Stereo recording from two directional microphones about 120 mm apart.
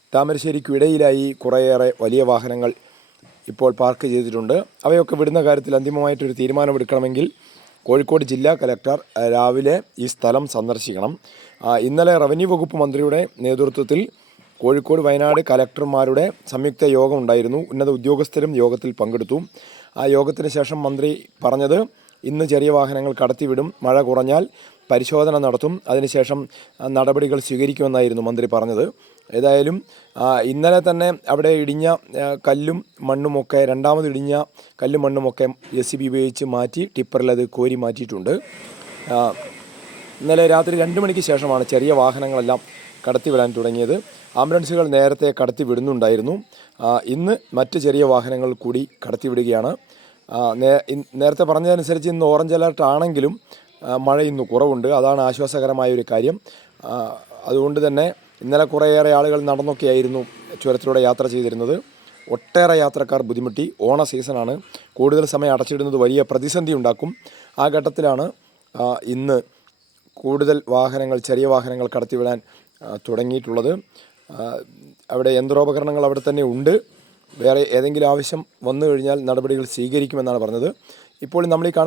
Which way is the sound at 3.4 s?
25° right (ahead or behind).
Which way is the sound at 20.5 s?
30° right (ahead or behind).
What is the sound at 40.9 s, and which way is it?
Speech, 35° right (ahead or behind).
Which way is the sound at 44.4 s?
35° right (ahead or behind).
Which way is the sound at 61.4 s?
40° right (ahead or behind).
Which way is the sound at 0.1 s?
40° right (ahead or behind).